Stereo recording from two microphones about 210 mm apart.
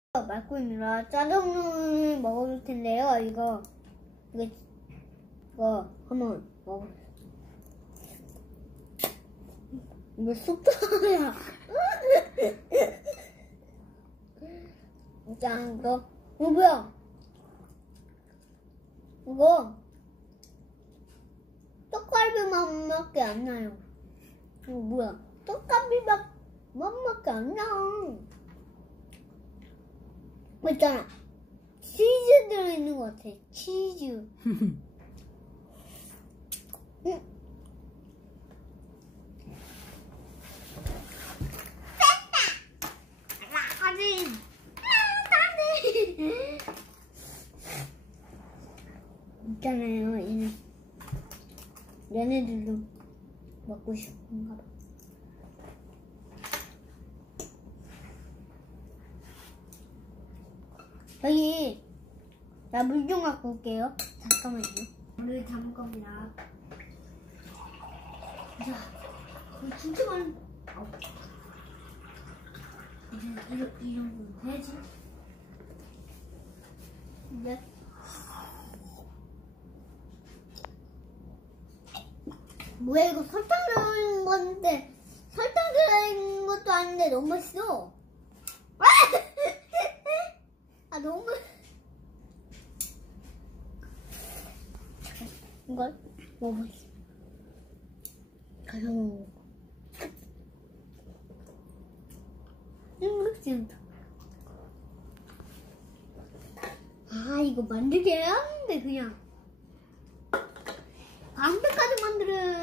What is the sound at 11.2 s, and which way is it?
Laughter, 10° left (ahead or behind).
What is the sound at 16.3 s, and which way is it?
A woman's voice, 10° left (ahead or behind).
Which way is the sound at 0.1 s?
10° left (ahead or behind).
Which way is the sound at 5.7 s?
10° left (ahead or behind).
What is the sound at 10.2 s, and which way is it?
A child's voice, 15° left (ahead or behind).